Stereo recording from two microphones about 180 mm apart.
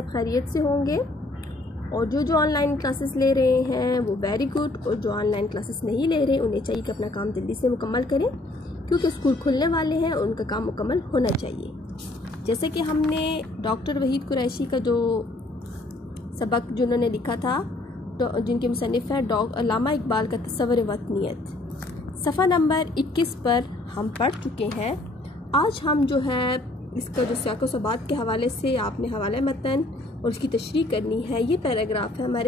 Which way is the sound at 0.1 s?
20° left (ahead or behind).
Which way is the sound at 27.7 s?
30° left (ahead or behind).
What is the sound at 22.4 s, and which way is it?
A woman's voice, 25° left (ahead or behind).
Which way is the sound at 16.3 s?
25° left (ahead or behind).